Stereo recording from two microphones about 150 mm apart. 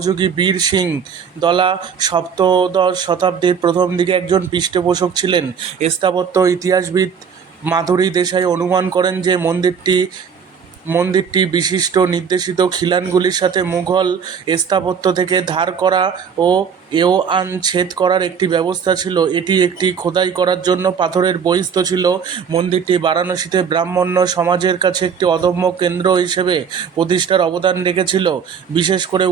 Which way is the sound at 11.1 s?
30° right (ahead or behind).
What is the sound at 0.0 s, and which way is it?
A man's voice, 30° right (ahead or behind).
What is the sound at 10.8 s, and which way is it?
Speech, 15° right (ahead or behind).